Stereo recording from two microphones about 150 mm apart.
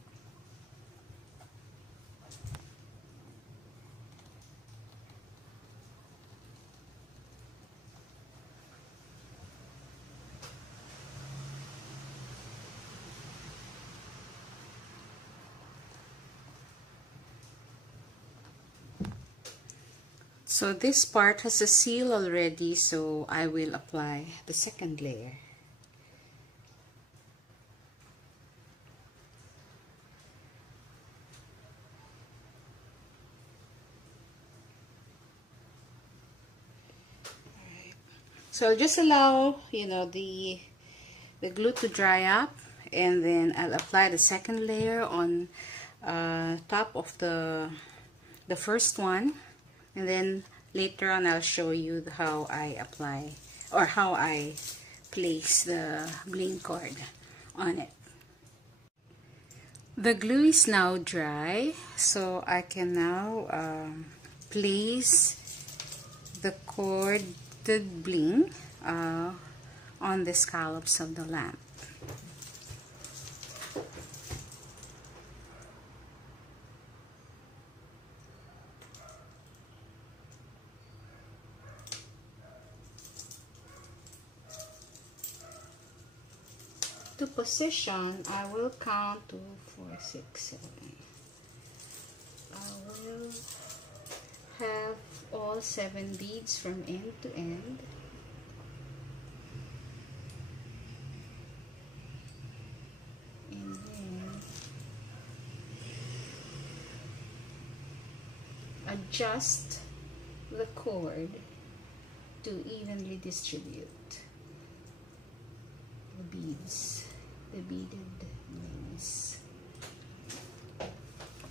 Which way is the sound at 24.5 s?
60° left (ahead or behind).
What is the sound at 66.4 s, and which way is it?
A woman's voice, 15° left (ahead or behind).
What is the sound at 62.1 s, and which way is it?
A woman's voice, 15° left (ahead or behind).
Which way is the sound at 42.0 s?
20° left (ahead or behind).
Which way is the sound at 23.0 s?
10° left (ahead or behind).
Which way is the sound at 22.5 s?
30° left (ahead or behind).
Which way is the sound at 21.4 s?
5° left (ahead or behind).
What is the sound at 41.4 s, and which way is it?
Speech, 40° left (ahead or behind).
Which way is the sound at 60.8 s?
5° left (ahead or behind).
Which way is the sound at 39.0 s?
45° left (ahead or behind).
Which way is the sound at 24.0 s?
30° left (ahead or behind).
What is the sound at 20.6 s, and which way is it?
Speech, 10° left (ahead or behind).